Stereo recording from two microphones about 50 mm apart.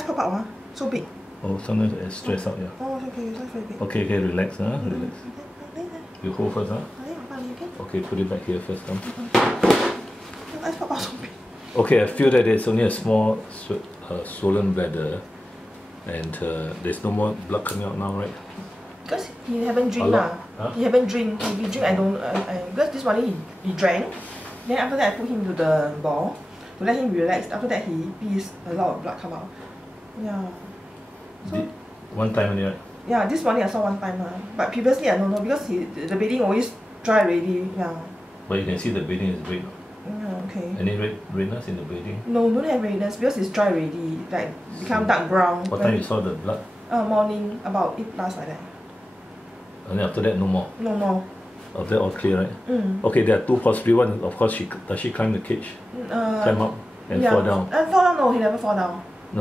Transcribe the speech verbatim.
Pop out, huh? So big. Oh, sometimes it's stressed out, yeah. Oh, okay, it's very big. Okay, okay, relax, huh? Mm-hmm. Relax. You hold first, huh? Okay, put it back here first, huh? Mm-hmm. Ice pop out so big. Okay, I feel that it's only a small sw uh, swollen bladder, and uh, there's no more blood coming out now, right? Because he haven't drink lah. Huh? He haven't drink. If he drink, I don't. I, I, because this morning he, he drank. Then after that I put him to the ball to let him relax. After that he pees, a lot of blood come out. Yeah. So the, one time only, right? Yeah, this morning I saw one time lah. But previously I don't know because he the bedding always dry already. Yeah. But you can see the bedding is red. Yeah, okay. Any red redness in the bedding? No, don't have redness because it's dry already. Like become dark brown. What time you saw the blood? Uh, morning about eight plus like that. And then after that, no more? No more. After that, all clear, right? Mm. Okay, there are two possibilities. One, of course, she does she climb the cage? Uh, climb up and yeah. fall down? Uh, fall down, no, he never fall down.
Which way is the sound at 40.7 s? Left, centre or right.
Centre.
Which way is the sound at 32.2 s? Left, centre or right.
Left.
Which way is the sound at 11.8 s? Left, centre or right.
Left.